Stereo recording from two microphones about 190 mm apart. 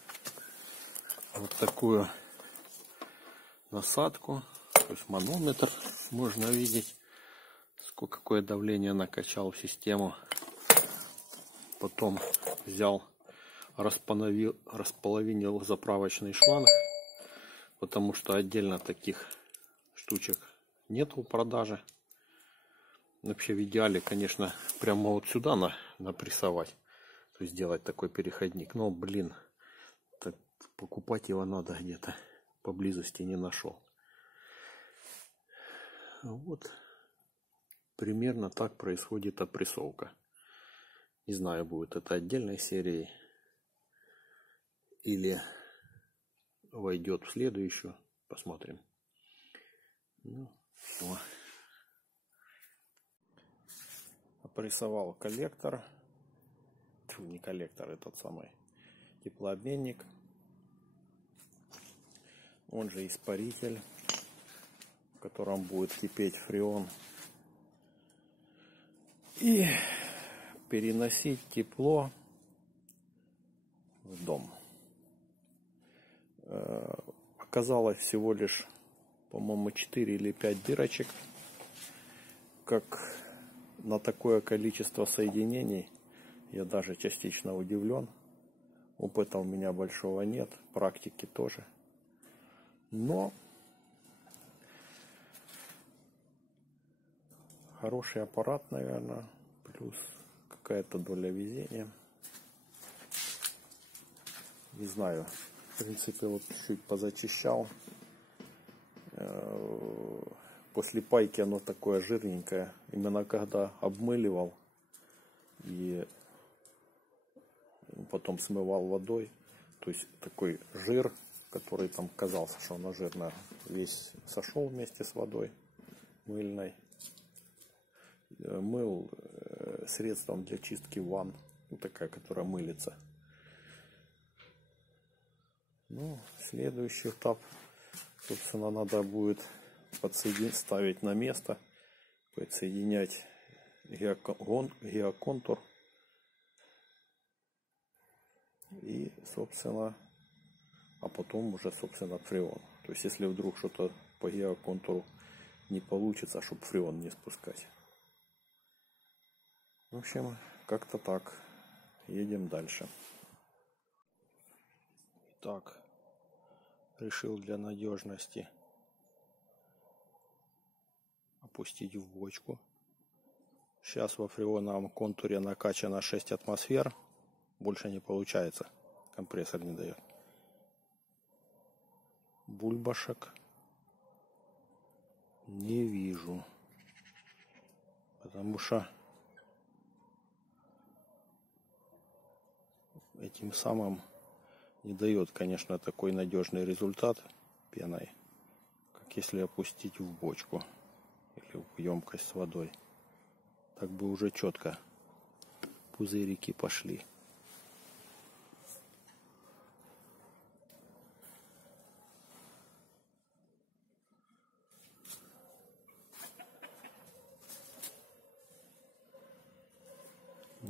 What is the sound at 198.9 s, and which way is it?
Speech, 5° right (ahead or behind).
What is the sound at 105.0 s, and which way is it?
Speech, 15° right (ahead or behind).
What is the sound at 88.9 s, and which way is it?
Speech, 15° right (ahead or behind).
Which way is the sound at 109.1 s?
15° right (ahead or behind).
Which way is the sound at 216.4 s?
60° right (ahead or behind).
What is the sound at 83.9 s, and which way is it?
Speech, 10° right (ahead or behind).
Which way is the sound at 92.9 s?
15° right (ahead or behind).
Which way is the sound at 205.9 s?
5° right (ahead or behind).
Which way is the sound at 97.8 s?
10° right (ahead or behind).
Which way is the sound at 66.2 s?
15° right (ahead or behind).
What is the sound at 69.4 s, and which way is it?
Speech, 10° right (ahead or behind).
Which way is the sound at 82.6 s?
10° right (ahead or behind).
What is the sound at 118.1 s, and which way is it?
Speech, 10° right (ahead or behind).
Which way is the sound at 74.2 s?
10° right (ahead or behind).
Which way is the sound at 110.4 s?
15° right (ahead or behind).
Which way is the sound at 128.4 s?
10° right (ahead or behind).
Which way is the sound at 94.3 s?
10° right (ahead or behind).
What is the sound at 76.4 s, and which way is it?
Speech, 15° right (ahead or behind).